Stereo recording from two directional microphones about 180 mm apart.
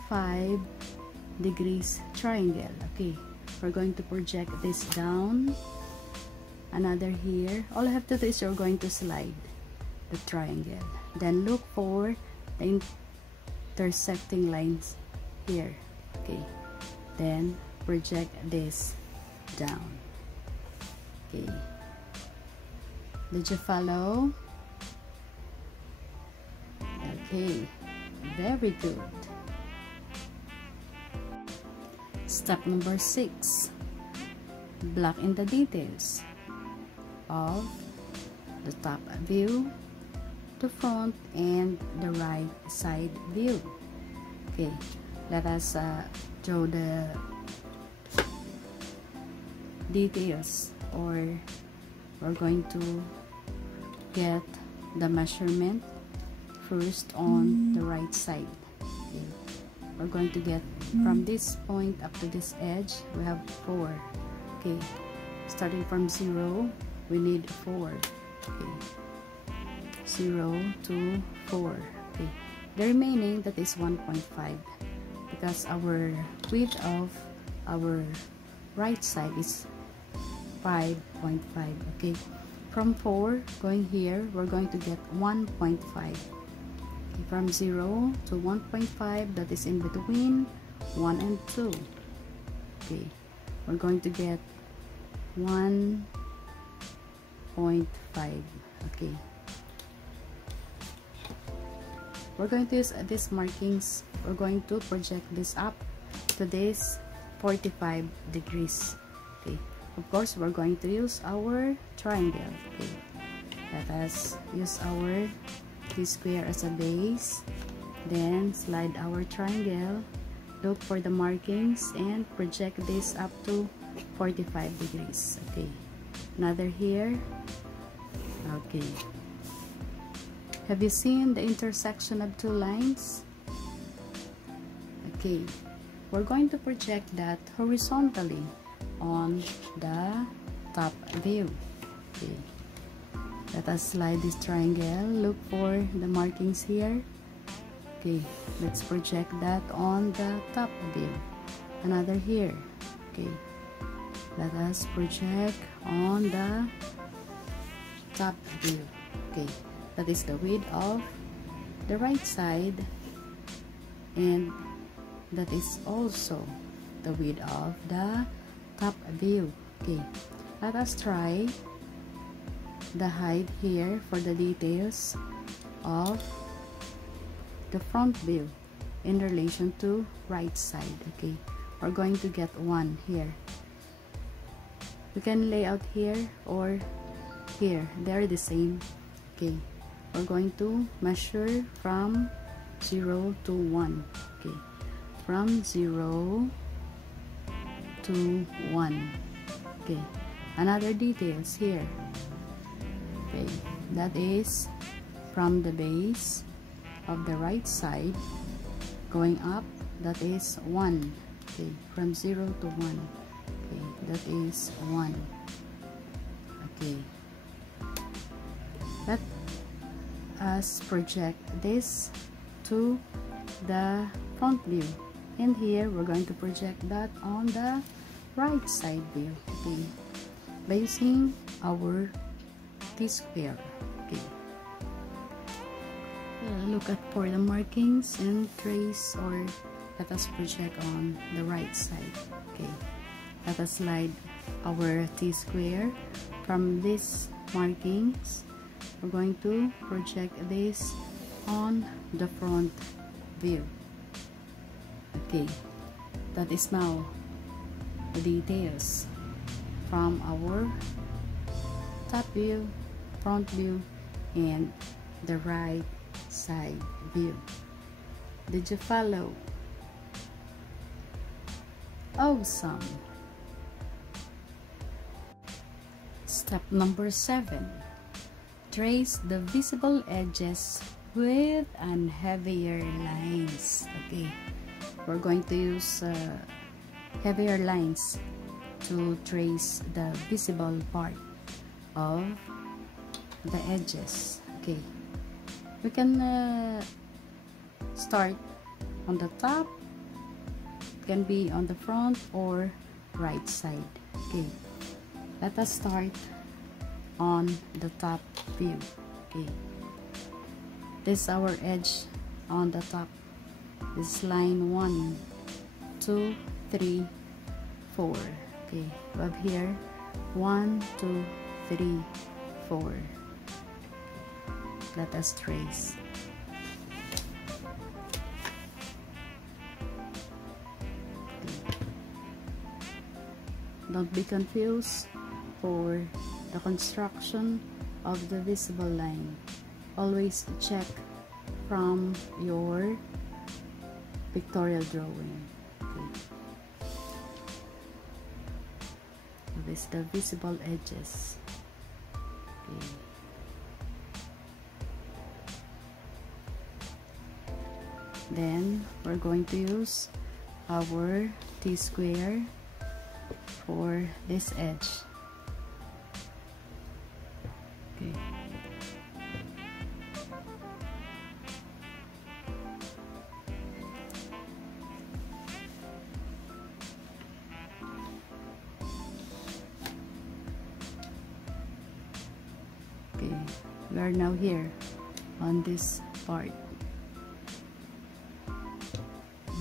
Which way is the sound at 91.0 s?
Centre (ahead or behind).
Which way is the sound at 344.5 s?
15° right (ahead or behind).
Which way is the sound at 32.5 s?
30° left (ahead or behind).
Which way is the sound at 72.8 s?
20° left (ahead or behind).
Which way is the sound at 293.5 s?
25° left (ahead or behind).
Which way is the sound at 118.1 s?
5° left (ahead or behind).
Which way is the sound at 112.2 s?
Centre (ahead or behind).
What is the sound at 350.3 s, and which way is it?
Speech, 10° right (ahead or behind).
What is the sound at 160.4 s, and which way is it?
Speech, 30° left (ahead or behind).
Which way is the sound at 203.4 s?
Centre (ahead or behind).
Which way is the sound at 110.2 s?
15° left (ahead or behind).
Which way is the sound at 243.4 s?
5° left (ahead or behind).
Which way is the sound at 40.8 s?
20° left (ahead or behind).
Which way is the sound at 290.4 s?
20° left (ahead or behind).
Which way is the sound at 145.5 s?
Centre (ahead or behind).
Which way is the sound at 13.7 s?
15° left (ahead or behind).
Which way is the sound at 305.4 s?
35° left (ahead or behind).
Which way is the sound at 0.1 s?
15° left (ahead or behind).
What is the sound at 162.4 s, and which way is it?
Speech, 30° left (ahead or behind).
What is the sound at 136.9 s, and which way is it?
Speech, 50° left (ahead or behind).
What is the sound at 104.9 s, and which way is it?
Speech, 25° left (ahead or behind).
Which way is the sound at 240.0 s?
25° left (ahead or behind).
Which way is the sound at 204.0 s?
20° left (ahead or behind).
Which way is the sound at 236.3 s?
5° left (ahead or behind).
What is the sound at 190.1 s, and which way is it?
Speech, centre (ahead or behind).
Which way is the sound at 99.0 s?
15° left (ahead or behind).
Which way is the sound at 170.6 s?
20° left (ahead or behind).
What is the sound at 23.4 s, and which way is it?
Speech, 25° left (ahead or behind).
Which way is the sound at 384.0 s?
10° left (ahead or behind).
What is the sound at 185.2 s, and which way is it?
A woman's voice, 10° left (ahead or behind).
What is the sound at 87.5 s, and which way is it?
Speech, 15° left (ahead or behind).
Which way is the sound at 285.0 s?
20° left (ahead or behind).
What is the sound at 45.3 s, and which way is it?
Speech, 25° left (ahead or behind).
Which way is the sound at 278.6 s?
30° left (ahead or behind).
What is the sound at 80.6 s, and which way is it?
A woman's voice, 20° left (ahead or behind).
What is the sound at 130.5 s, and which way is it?
Speech, 15° left (ahead or behind).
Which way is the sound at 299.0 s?
30° left (ahead or behind).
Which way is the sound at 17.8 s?
5° left (ahead or behind).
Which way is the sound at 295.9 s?
20° left (ahead or behind).